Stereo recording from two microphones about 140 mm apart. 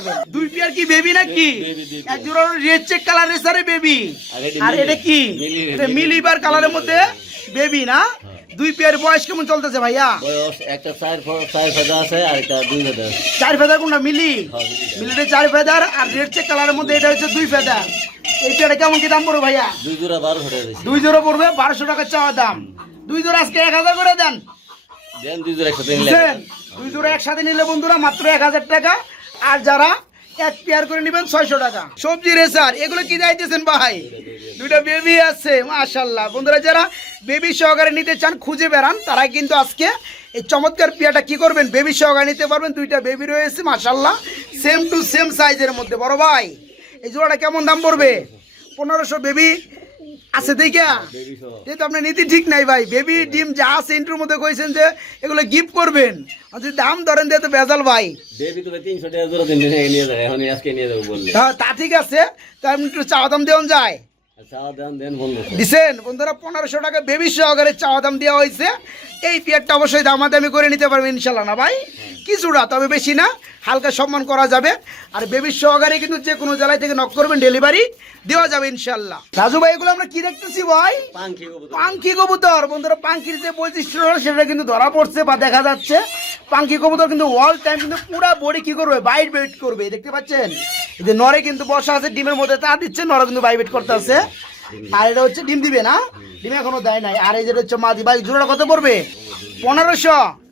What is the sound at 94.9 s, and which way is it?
A man's voice, 35° left (ahead or behind).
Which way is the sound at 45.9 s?
15° left (ahead or behind).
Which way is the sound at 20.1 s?
50° right (ahead or behind).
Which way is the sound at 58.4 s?
55° left (ahead or behind).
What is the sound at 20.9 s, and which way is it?
A man's voice, 10° left (ahead or behind).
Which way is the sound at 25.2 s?
50° right (ahead or behind).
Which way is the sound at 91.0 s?
15° left (ahead or behind).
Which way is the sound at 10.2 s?
85° right.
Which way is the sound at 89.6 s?
25° left (ahead or behind).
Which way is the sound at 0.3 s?
Centre (ahead or behind).